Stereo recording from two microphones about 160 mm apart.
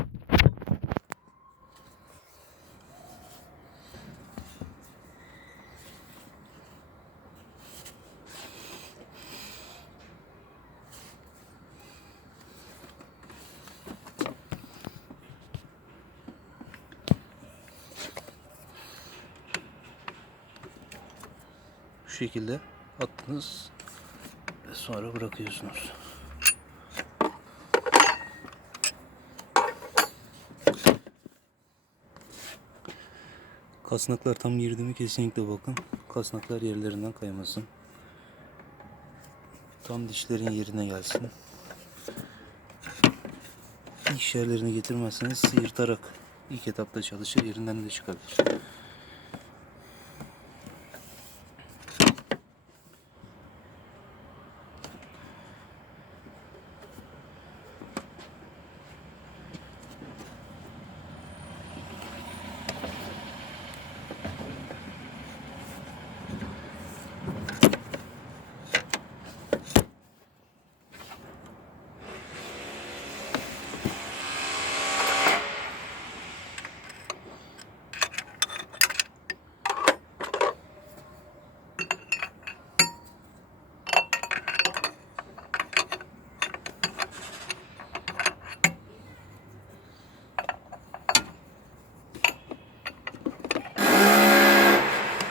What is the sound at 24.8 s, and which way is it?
Speech, 5° left (ahead or behind).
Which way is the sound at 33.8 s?
70° right (ahead or behind).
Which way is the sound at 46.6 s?
15° right (ahead or behind).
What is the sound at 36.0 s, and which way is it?
Speech, 10° right (ahead or behind).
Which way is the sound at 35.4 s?
35° right (ahead or behind).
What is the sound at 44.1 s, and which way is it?
Speech, 35° right (ahead or behind).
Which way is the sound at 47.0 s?
Centre (ahead or behind).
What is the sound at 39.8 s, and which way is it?
Speech, 30° right (ahead or behind).